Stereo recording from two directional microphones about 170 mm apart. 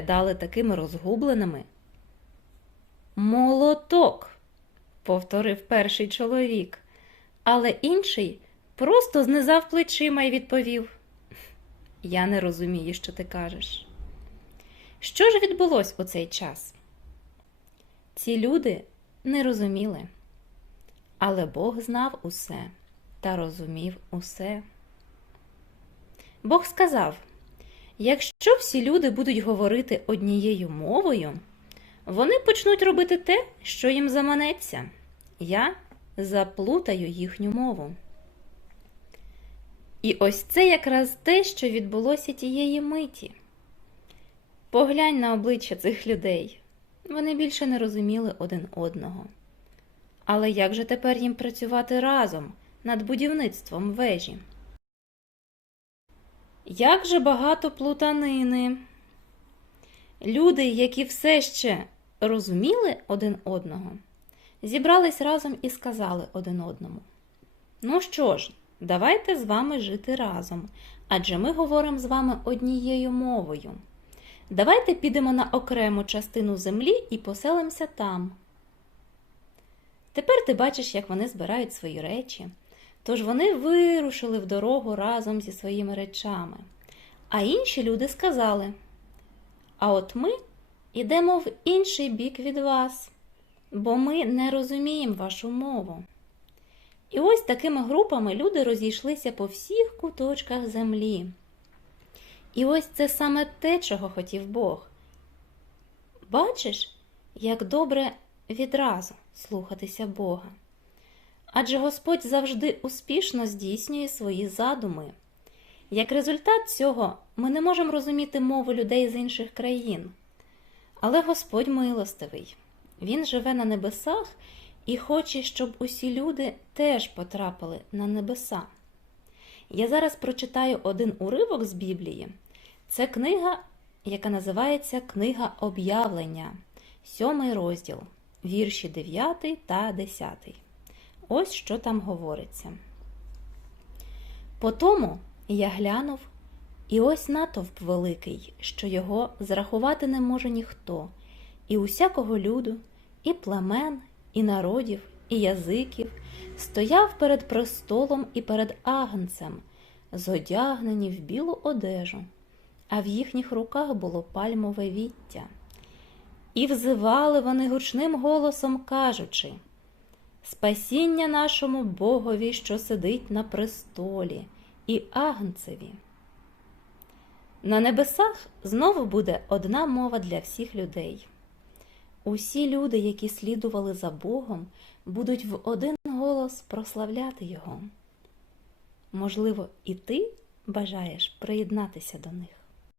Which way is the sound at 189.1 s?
30° left (ahead or behind).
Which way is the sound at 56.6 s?
35° left (ahead or behind).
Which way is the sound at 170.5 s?
30° left (ahead or behind).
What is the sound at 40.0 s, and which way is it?
A woman's voice, 40° left (ahead or behind).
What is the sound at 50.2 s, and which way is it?
A woman's voice, 45° left (ahead or behind).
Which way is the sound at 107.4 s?
35° left (ahead or behind).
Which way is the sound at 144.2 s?
30° left (ahead or behind).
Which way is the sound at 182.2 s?
30° left (ahead or behind).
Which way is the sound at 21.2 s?
40° left (ahead or behind).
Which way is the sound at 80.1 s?
35° left (ahead or behind).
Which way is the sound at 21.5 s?
40° left (ahead or behind).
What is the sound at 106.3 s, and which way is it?
Speech, 35° left (ahead or behind).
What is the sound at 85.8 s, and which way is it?
Speech, 35° left (ahead or behind).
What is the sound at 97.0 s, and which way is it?
Speech, 35° left (ahead or behind).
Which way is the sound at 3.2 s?
35° left (ahead or behind).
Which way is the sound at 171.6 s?
25° left (ahead or behind).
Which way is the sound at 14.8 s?
40° left (ahead or behind).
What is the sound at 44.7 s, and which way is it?
Speech, 40° left (ahead or behind).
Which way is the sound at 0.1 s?
45° left (ahead or behind).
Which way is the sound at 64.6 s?
35° left (ahead or behind).